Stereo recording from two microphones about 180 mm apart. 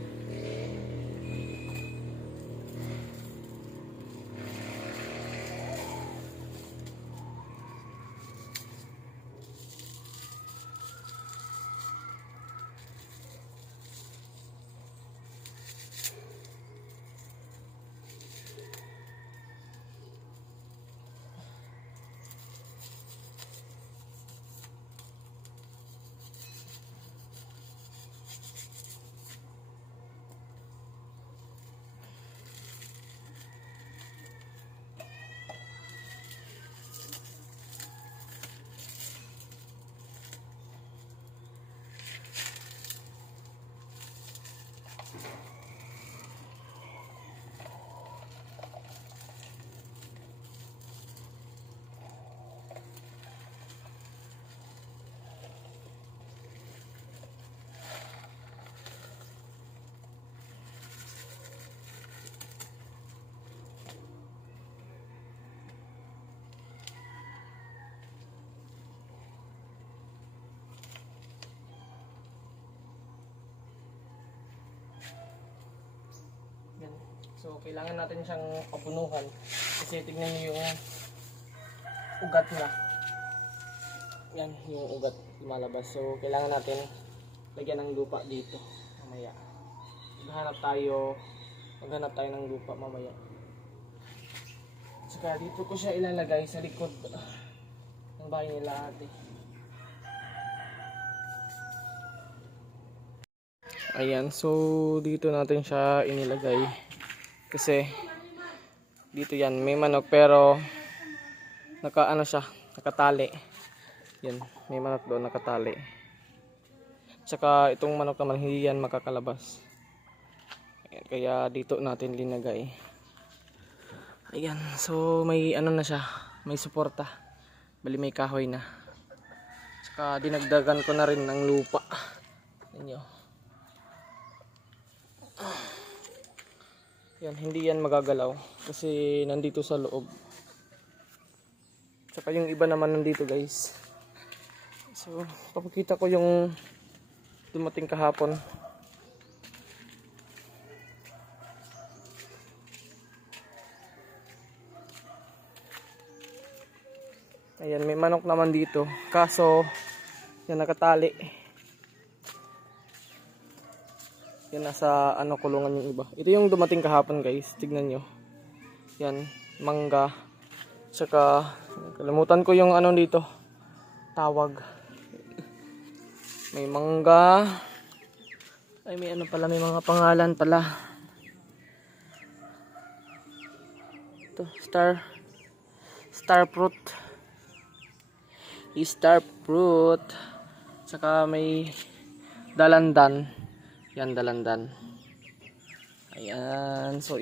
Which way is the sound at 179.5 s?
25° left (ahead or behind).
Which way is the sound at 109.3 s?
5° right (ahead or behind).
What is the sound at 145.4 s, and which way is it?
Speech, 20° right (ahead or behind).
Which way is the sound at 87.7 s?
30° left (ahead or behind).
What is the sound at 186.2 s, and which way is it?
Speech, 5° right (ahead or behind).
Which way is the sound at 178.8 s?
5° left (ahead or behind).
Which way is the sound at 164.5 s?
10° right (ahead or behind).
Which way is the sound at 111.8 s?
Centre (ahead or behind).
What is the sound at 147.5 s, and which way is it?
Speech, 5° right (ahead or behind).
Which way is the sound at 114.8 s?
10° left (ahead or behind).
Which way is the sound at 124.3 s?
Centre (ahead or behind).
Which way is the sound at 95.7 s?
25° left (ahead or behind).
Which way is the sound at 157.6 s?
15° right (ahead or behind).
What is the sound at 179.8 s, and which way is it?
Speech, 10° left (ahead or behind).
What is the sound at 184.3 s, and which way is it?
Speech, 10° right (ahead or behind).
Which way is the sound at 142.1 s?
10° right (ahead or behind).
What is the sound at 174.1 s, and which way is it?
Speech, 15° left (ahead or behind).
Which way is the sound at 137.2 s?
Centre (ahead or behind).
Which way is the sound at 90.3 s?
25° left (ahead or behind).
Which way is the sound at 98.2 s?
25° left (ahead or behind).